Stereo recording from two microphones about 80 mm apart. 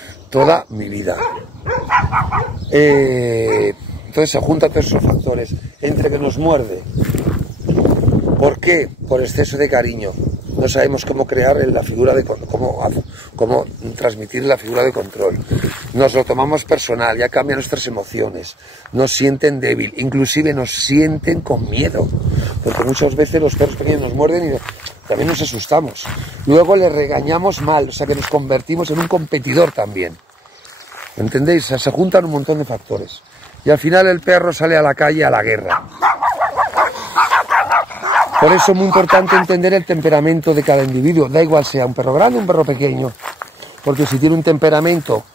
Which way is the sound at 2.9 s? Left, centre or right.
Right.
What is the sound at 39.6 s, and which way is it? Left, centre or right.
Speech, right.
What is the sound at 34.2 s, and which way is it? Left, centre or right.
Speech, right.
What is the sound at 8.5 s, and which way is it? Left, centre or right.
Speech, right.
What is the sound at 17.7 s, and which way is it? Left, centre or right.
Speech, right.